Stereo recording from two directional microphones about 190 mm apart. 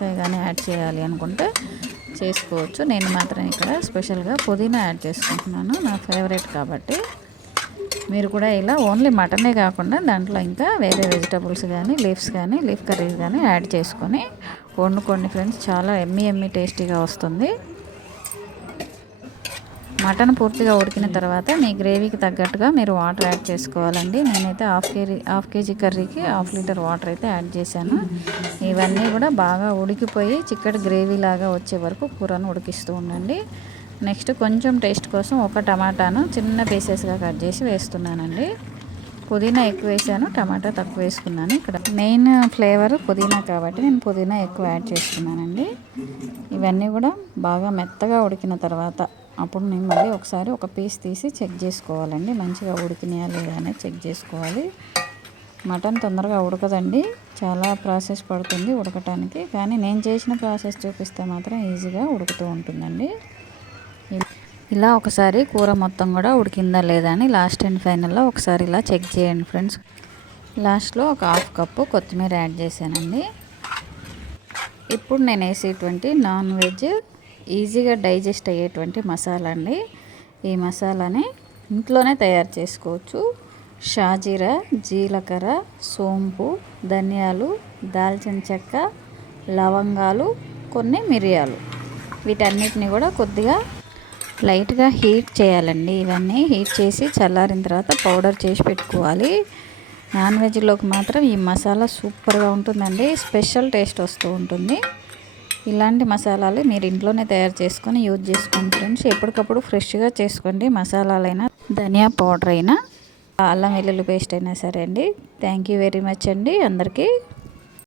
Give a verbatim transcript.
కానీ యాడ్ చేయాలి అనుకుంటే చేసుకోవచ్చు. నేను మాత్రం ఇక్కడ స్పెషల్గా పుదీనా యాడ్ చేసుకుంటున్నాను, నా ఫేవరెట్ కాబట్టి. మీరు కూడా ఇలా ఓన్లీ మటనే కాకుండా దాంట్లో ఇంకా వేరే వెజిటబుల్స్ కానీ లీవ్స్ కానీ లీఫ్ కర్రీస్ కానీ యాడ్ చేసుకొని వండుకోండి ఫ్రెండ్స్. చాలా ఎమ్మి ఎమ్మి టేస్టీగా వస్తుంది. మటన్ పూర్తిగా ఉడికిన తర్వాత మీ గ్రేవీకి తగ్గట్టుగా మీరు వాటర్ యాడ్ చేసుకోవాలండి. నేనైతే హాఫ్ కేజీ హాఫ్ కేజీ కర్రీకి హాఫ్ లీటర్ వాటర్ అయితే యాడ్ చేశాను. ఇవన్నీ కూడా బాగా ఉడికిపోయి చిక్కటి గ్రేవీ లాగా వచ్చే వరకు కూరను ఉడికిస్తూ ఉండండి. నెక్స్ట్ కొంచెం టేస్ట్ కోసం ఒక టమాటాను చిన్న పీసెస్గా కట్ చేసి వేస్తున్నానండి. పుదీనా ఎక్కువ వేసాను, టమాటా తక్కువ వేసుకున్నాను. ఇక్కడ మెయిన్ ఫ్లేవర్ పుదీనా కాబట్టి నేను పుదీనా ఎక్కువ యాడ్ చేసుకున్నానండి. ఇవన్నీ కూడా బాగా మెత్తగా ఉడికిన తర్వాత అప్పుడు నేను మళ్ళీ ఒకసారి ఒక పీస్ తీసి చెక్ చేసుకోవాలండి. మంచిగా ఉడికినాయా లేదా అనేది చెక్ చేసుకోవాలి. మటన్ తొందరగా ఉడకదండి, చాలా ప్రాసెస్ పడుతుంది ఉడకటానికి. కానీ నేను చేసిన ప్రాసెస్ చూపిస్తే మాత్రం ఈజీగా ఉడుకుతూ ఉంటుందండి. ఇలా ఒకసారి కూర మొత్తం కూడా ఉడికిందా లేదా అని లాస్ట్ అండ్ ఫైనల్లో ఒకసారి ఇలా చెక్ చేయండి ఫ్రెండ్స్. లాస్ట్లో ఒక హాఫ్ కప్పు కొత్తిమీర యాడ్ చేశానండి. ఇప్పుడు నేను వేసేటువంటి నాన్ వెజ్ ఈజీగా డైజెస్ట్ అయ్యేటువంటి మసాలా అండి. ఈ మసాలాని ఇంట్లోనే తయారు చేసుకోవచ్చు. షాజీరా, జీలకర్ర, సోంపు, ధనియాలు, దాల్చిన చెక్క, లవంగాలు, కొన్ని మిరియాలు, వీటన్నిటిని కూడా కొద్దిగా లైట్గా హీట్ చేయాలండి. ఇవన్నీ హీట్ చేసి చల్లారిన తర్వాత పౌడర్ చేసి పెట్టుకోవాలి. నాన్ వెజ్లోకి మాత్రం ఈ మసాలా సూపర్గా ఉంటుందండి, స్పెషల్ టేస్ట్ వస్తూ ఉంటుంది. ఇలాంటి మసాలాలు మీరు ఇంట్లోనే తయారు చేసుకొని యూజ్ చేసుకోండి ఫ్రెండ్స్. ఎప్పటికప్పుడు ఫ్రెష్గా చేసుకోండి. మసాలాలైనా ధనియా పౌడర్ అయినా అల్లం వెల్లుల్లి పేస్ట్ అయినా సరే అండి. థ్యాంక్ యూ వెరీ మచ్ అండి అందరికీ.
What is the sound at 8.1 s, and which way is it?
Speech, 35° right (ahead or behind).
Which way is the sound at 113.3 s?
45° right (ahead or behind).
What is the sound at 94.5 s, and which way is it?
A woman's voice, 50° right (ahead or behind).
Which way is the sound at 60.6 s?
10° right (ahead or behind).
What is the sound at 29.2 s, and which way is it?
Speech, 40° right (ahead or behind).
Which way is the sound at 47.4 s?
30° right (ahead or behind).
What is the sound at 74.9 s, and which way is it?
A woman's voice, 35° right (ahead or behind).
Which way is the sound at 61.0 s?
30° right (ahead or behind).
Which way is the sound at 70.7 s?
45° right (ahead or behind).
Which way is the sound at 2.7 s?
40° right (ahead or behind).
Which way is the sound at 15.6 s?
40° right (ahead or behind).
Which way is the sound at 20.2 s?
40° right (ahead or behind).